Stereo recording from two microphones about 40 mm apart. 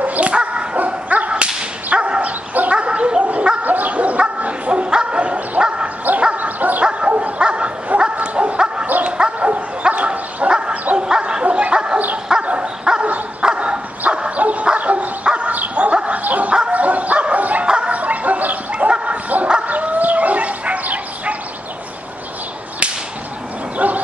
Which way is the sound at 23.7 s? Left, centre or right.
Right.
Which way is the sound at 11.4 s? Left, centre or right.
Right.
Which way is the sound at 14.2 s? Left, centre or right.
Right.